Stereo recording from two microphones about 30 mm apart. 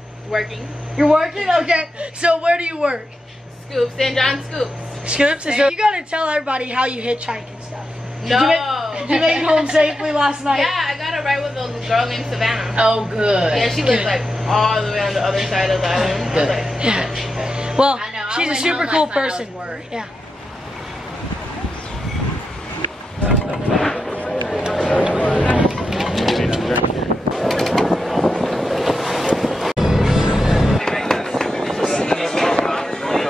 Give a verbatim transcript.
Working. You're working? Okay. So where do you work? Scoops, Saint John Scoops. Scoops? So you gotta tell everybody how you hitchhike and stuff. No. Did you make, did you make it home safely last night? Yeah, I got a ride with a girl named Savannah. Oh, good. Yeah, she lives like all the way on the other side of the island. Good. Like, yeah. Okay. Well, I know, she's I a super cool person. Yeah.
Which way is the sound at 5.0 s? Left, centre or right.
Right.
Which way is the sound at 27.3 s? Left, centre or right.
Centre.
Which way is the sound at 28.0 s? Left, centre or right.
Centre.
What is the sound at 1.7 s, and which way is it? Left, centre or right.
A woman's voice, right.